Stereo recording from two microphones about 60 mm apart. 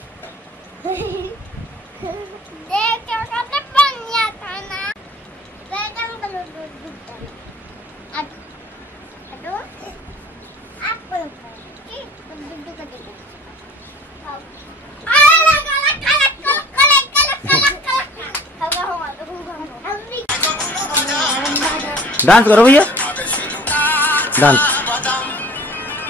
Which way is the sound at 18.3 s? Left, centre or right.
Left.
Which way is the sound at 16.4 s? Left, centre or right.
Left.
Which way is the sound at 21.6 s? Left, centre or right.
Left.